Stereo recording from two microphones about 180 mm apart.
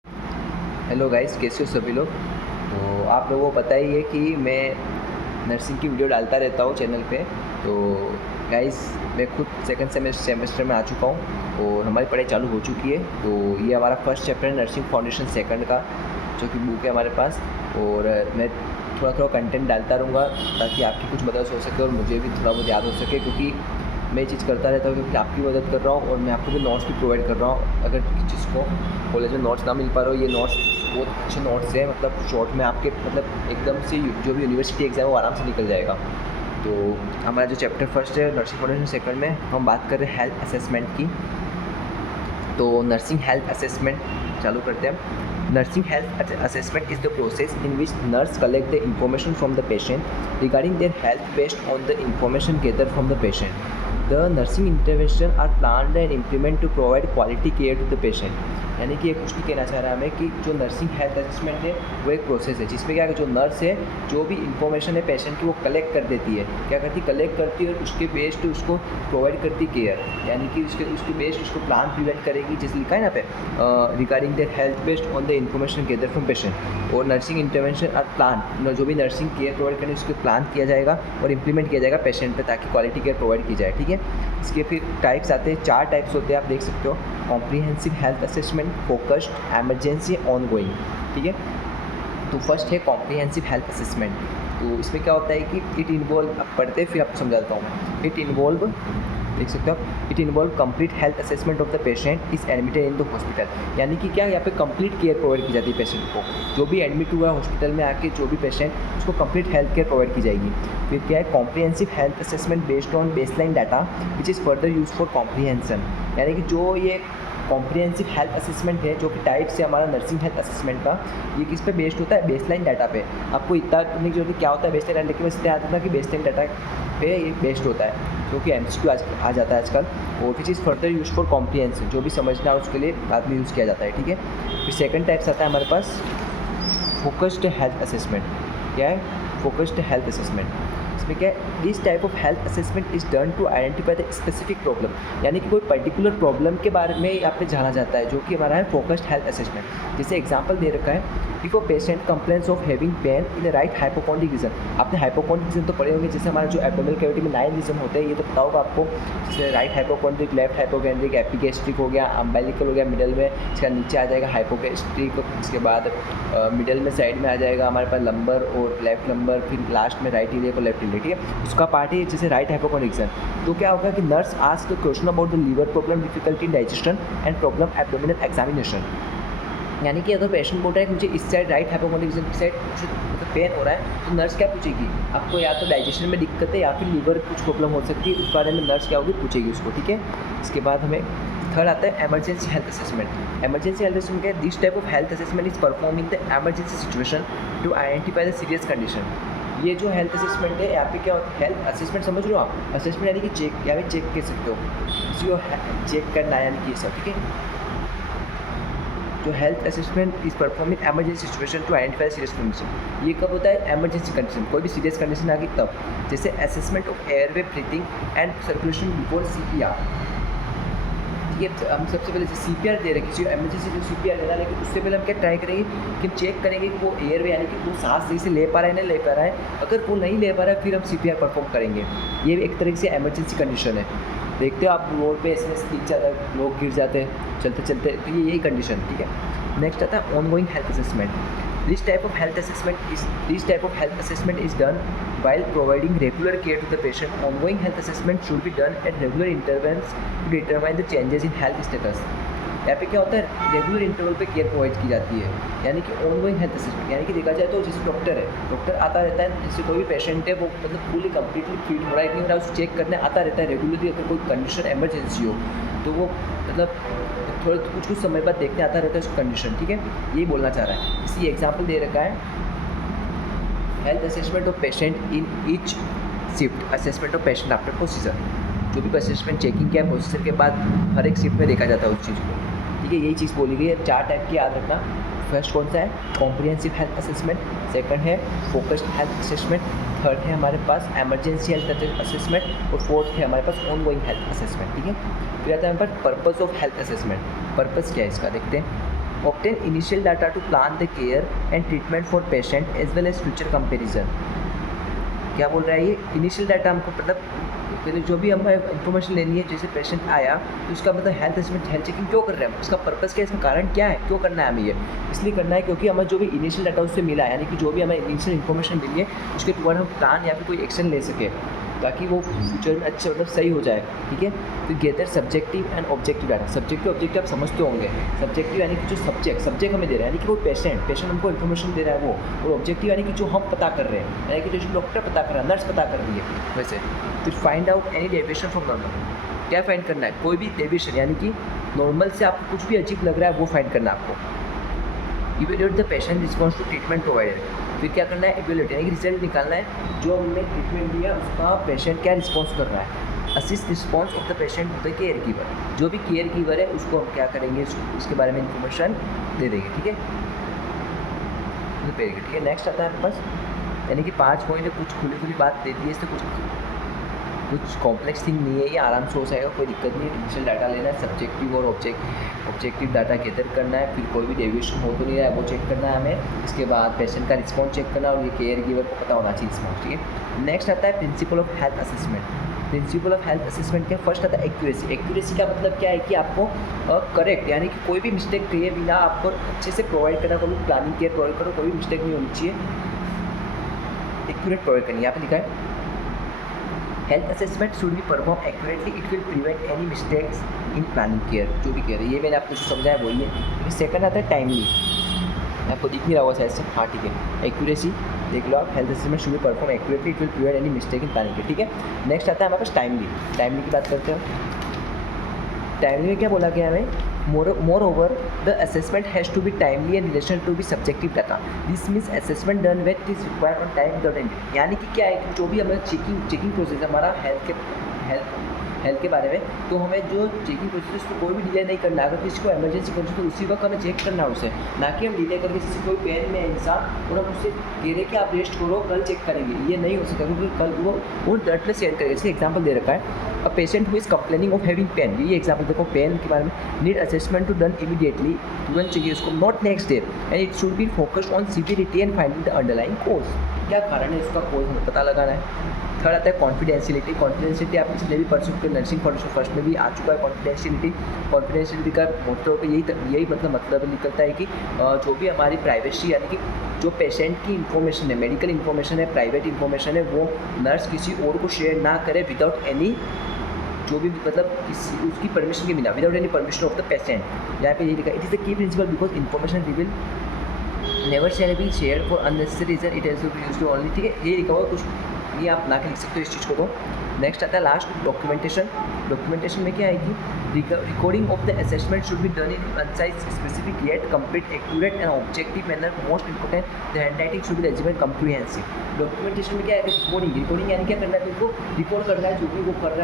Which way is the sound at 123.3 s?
35° left (ahead or behind).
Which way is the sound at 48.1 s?
40° left (ahead or behind).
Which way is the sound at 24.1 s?
45° left (ahead or behind).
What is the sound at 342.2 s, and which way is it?
Speech, 70° left (ahead or behind).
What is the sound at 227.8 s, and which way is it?
Speech, 50° left (ahead or behind).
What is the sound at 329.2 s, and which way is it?
Speech, 45° left (ahead or behind).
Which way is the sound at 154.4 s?
45° left (ahead or behind).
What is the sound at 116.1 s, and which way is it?
Speech, 45° left (ahead or behind).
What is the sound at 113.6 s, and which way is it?
Speech, 45° left (ahead or behind).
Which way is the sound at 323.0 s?
40° left (ahead or behind).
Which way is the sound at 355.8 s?
65° left (ahead or behind).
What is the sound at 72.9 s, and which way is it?
Speech, 55° left (ahead or behind).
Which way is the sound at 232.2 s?
45° left (ahead or behind).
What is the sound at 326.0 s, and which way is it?
Speech, 40° left (ahead or behind).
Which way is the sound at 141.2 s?
50° left (ahead or behind).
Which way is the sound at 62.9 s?
45° left (ahead or behind).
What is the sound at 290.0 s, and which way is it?
Speech, 45° left (ahead or behind).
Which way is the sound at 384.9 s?
40° left (ahead or behind).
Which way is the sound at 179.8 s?
55° left (ahead or behind).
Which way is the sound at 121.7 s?
55° left (ahead or behind).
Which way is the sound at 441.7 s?
60° left (ahead or behind).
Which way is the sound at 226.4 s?
75° left (ahead or behind).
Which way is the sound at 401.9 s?
50° left (ahead or behind).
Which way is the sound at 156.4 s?
40° left (ahead or behind).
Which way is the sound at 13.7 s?
45° left (ahead or behind).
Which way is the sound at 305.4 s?
60° left (ahead or behind).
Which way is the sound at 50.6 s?
50° left (ahead or behind).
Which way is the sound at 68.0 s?
45° left (ahead or behind).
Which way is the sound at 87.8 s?
50° left (ahead or behind).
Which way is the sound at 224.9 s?
55° left (ahead or behind).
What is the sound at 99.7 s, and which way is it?
Speech, 50° left (ahead or behind).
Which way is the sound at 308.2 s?
70° left (ahead or behind).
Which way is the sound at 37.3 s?
55° left (ahead or behind).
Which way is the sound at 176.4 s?
45° left (ahead or behind).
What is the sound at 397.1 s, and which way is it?
Speech, 65° left (ahead or behind).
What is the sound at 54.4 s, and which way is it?
Speech, 50° left (ahead or behind).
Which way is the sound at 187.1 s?
40° left (ahead or behind).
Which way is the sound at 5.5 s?
40° left (ahead or behind).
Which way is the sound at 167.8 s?
45° left (ahead or behind).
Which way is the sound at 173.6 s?
45° left (ahead or behind).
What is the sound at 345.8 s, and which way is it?
Speech, 80° left.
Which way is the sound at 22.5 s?
50° left (ahead or behind).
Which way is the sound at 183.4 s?
50° left (ahead or behind).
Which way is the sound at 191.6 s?
60° left (ahead or behind).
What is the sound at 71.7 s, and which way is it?
Speech, 45° left (ahead or behind).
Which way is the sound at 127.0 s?
45° left (ahead or behind).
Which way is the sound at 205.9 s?
45° left (ahead or behind).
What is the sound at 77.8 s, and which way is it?
Speech, 55° left (ahead or behind).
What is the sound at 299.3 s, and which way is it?
Speech, 55° left (ahead or behind).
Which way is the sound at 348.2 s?
85° left.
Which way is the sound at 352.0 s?
55° left (ahead or behind).